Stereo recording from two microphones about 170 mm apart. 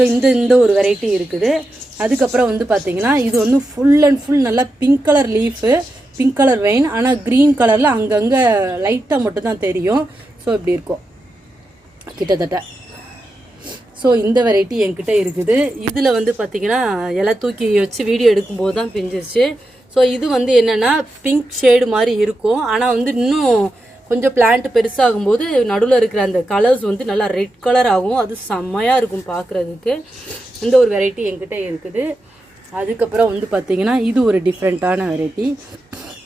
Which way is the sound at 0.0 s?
10° right (ahead or behind).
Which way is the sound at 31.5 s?
10° right (ahead or behind).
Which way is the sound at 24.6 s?
Centre (ahead or behind).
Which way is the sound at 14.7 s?
5° right (ahead or behind).